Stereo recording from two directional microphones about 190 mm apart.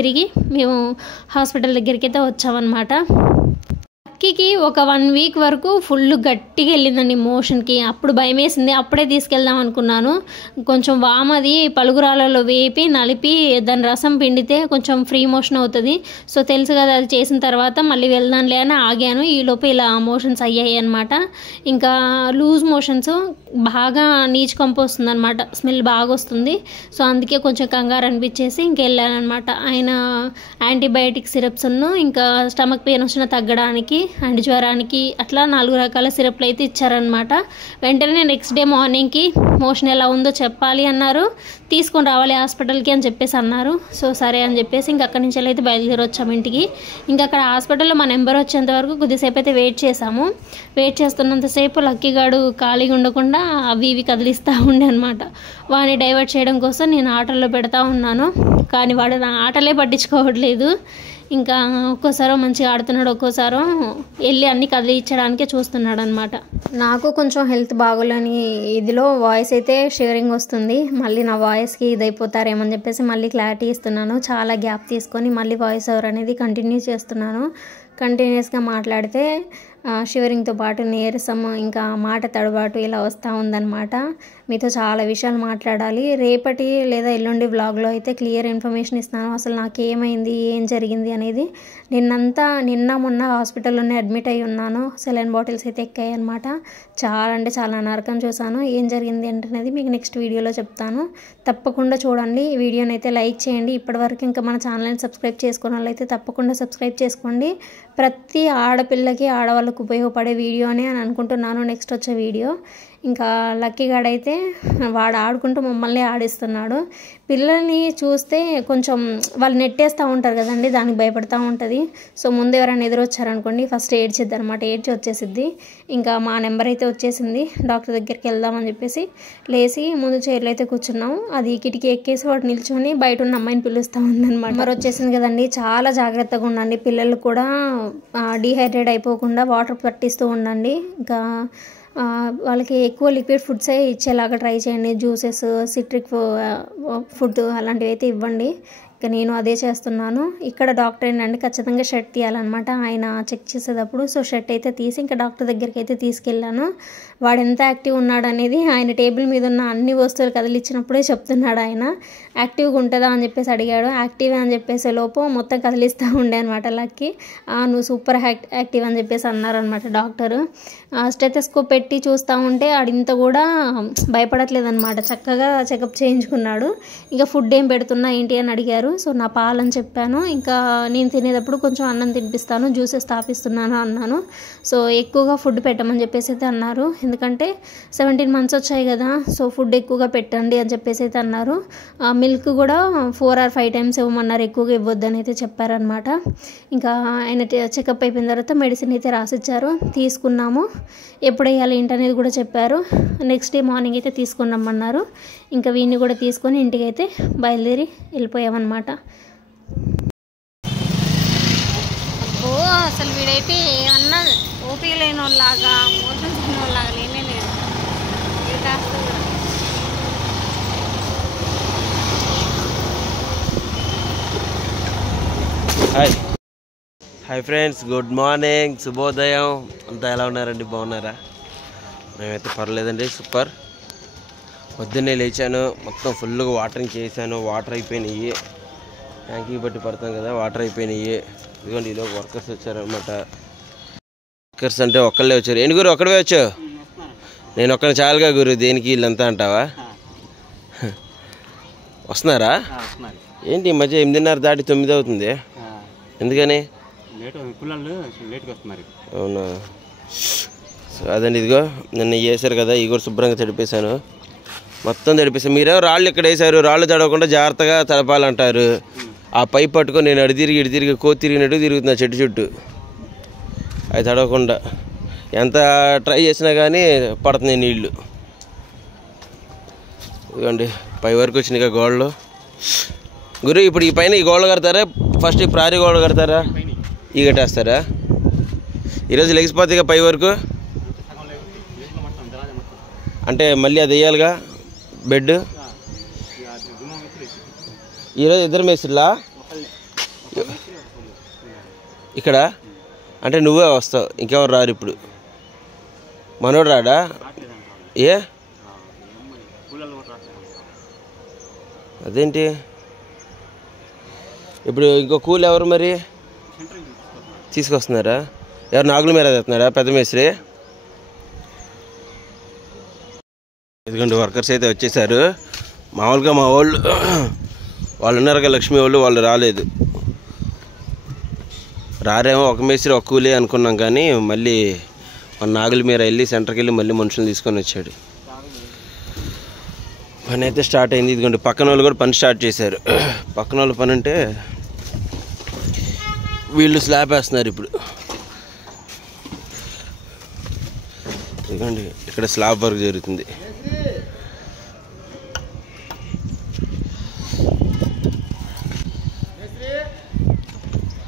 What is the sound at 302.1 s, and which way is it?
A man's voice, 20° right (ahead or behind).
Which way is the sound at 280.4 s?
15° right (ahead or behind).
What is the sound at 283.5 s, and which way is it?
Speech, centre (ahead or behind).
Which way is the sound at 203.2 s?
20° left (ahead or behind).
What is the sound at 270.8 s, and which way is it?
Speech, 5° right (ahead or behind).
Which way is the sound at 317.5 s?
20° right (ahead or behind).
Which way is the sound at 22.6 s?
20° left (ahead or behind).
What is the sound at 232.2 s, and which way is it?
Speech, 5° left (ahead or behind).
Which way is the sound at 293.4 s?
25° right (ahead or behind).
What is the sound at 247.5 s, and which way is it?
Speech, centre (ahead or behind).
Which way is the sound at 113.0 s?
15° left (ahead or behind).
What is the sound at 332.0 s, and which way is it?
Speech, 10° right (ahead or behind).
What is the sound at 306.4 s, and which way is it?
Speech, 20° right (ahead or behind).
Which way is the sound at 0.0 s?
20° left (ahead or behind).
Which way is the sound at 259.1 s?
15° right (ahead or behind).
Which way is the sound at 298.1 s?
30° right (ahead or behind).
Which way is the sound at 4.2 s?
25° left (ahead or behind).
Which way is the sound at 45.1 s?
20° left (ahead or behind).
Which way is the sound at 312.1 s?
20° right (ahead or behind).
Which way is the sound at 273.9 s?
25° right (ahead or behind).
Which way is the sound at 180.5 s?
20° left (ahead or behind).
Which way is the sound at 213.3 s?
5° right (ahead or behind).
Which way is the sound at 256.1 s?
5° right (ahead or behind).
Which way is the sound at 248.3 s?
5° right (ahead or behind).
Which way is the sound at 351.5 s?
10° right (ahead or behind).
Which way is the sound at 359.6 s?
25° right (ahead or behind).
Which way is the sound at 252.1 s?
Centre (ahead or behind).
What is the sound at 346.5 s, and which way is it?
Speech, 20° right (ahead or behind).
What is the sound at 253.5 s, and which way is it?
A man's voice, 20° right (ahead or behind).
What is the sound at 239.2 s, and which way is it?
Speech, 5° right (ahead or behind).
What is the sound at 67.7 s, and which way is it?
A woman's voice, 15° left (ahead or behind).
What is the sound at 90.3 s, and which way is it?
Speech, 15° left (ahead or behind).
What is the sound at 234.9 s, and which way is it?
Speech, 5° left (ahead or behind).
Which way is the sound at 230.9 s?
Centre (ahead or behind).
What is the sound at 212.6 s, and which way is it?
Vehicle, 10° right (ahead or behind).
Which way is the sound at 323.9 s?
10° right (ahead or behind).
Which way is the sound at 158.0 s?
15° left (ahead or behind).